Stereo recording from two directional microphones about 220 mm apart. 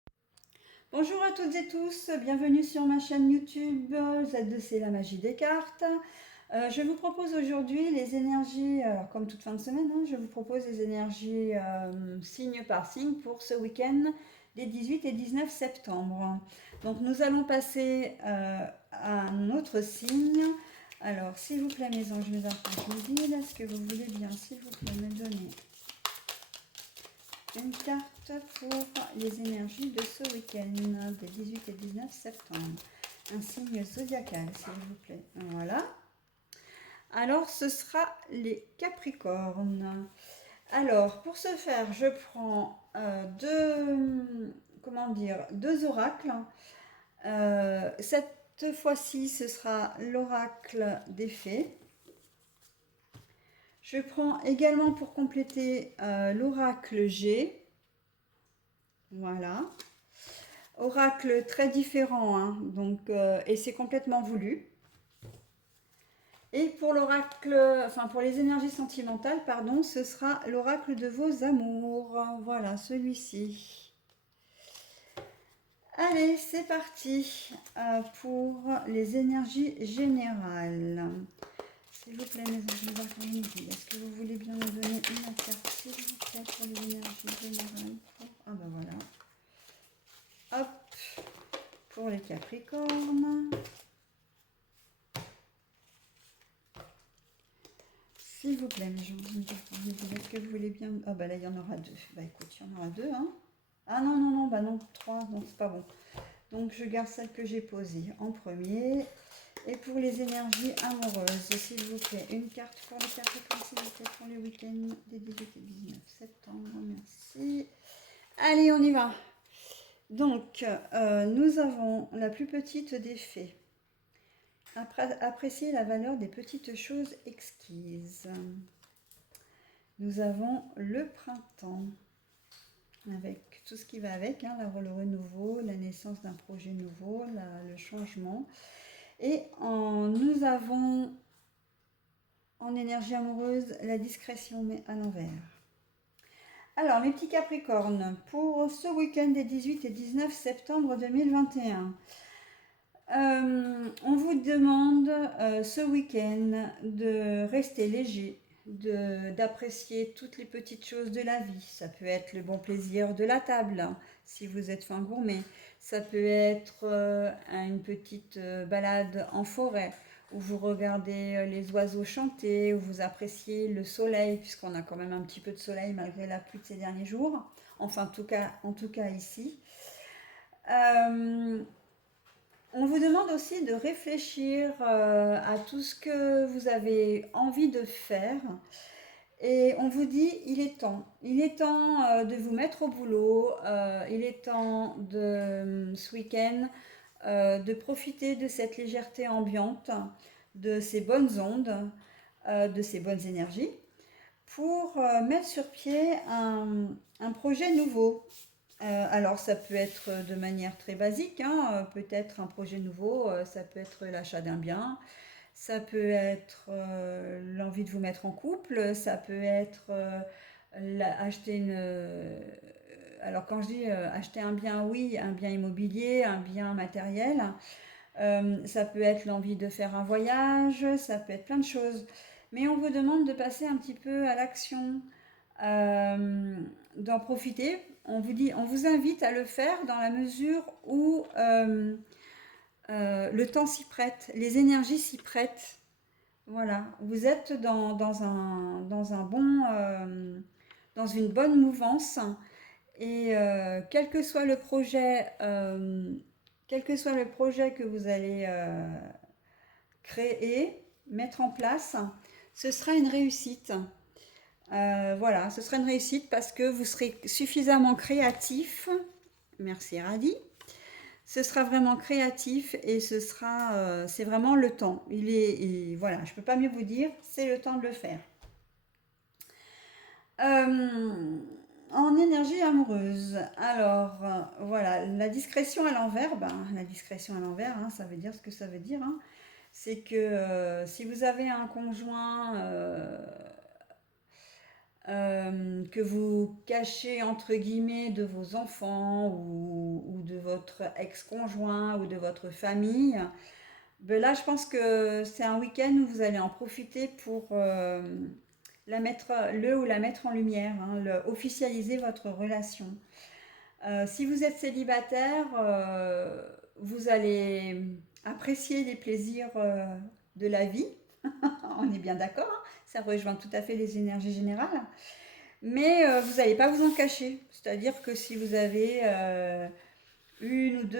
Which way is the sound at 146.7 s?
45° right (ahead or behind).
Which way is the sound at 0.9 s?
45° right (ahead or behind).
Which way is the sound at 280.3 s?
45° right (ahead or behind).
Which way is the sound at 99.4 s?
25° right (ahead or behind).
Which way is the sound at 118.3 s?
45° right (ahead or behind).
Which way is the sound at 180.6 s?
45° right (ahead or behind).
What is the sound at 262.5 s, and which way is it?
A woman's voice, 35° right (ahead or behind).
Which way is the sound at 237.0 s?
45° right (ahead or behind).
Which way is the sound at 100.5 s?
45° right (ahead or behind).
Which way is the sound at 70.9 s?
40° right (ahead or behind).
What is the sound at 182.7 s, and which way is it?
A woman's voice, 45° right (ahead or behind).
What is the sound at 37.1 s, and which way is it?
Speech, 45° right (ahead or behind).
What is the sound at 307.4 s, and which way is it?
A woman's voice, 45° right (ahead or behind).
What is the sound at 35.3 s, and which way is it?
Speech, 45° right (ahead or behind).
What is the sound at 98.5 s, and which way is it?
Speech, 45° right (ahead or behind).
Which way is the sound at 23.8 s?
25° right (ahead or behind).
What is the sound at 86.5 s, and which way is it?
Speech, 25° right (ahead or behind).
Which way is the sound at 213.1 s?
45° right (ahead or behind).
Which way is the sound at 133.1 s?
45° right (ahead or behind).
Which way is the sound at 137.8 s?
45° right (ahead or behind).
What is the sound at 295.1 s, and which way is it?
Speech, 45° right (ahead or behind).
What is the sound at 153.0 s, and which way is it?
Speech, 45° right (ahead or behind).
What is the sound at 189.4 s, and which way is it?
A woman's voice, 45° right (ahead or behind).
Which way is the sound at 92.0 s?
50° right (ahead or behind).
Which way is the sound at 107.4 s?
45° right (ahead or behind).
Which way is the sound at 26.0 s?
25° right (ahead or behind).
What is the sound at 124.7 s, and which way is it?
Speech, 45° right (ahead or behind).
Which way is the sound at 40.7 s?
45° right (ahead or behind).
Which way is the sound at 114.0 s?
25° right (ahead or behind).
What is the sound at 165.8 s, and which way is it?
A woman's voice, 45° right (ahead or behind).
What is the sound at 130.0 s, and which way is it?
Speech, 45° right (ahead or behind).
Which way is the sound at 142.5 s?
40° right (ahead or behind).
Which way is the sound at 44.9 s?
45° right (ahead or behind).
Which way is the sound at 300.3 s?
45° right (ahead or behind).